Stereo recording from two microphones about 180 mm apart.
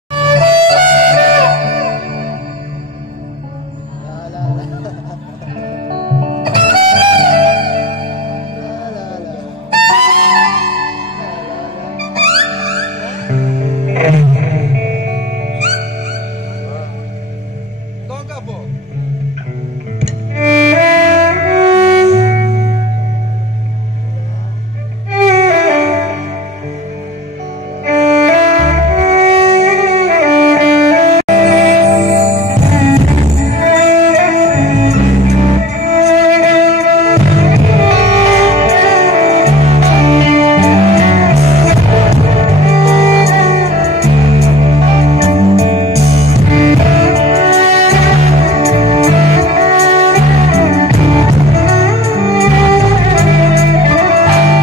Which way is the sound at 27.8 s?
40° right (ahead or behind).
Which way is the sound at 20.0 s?
40° right (ahead or behind).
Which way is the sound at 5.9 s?
55° right (ahead or behind).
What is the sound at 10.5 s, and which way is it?
Music, 30° right (ahead or behind).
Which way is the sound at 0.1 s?
30° right (ahead or behind).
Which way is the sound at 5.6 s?
30° right (ahead or behind).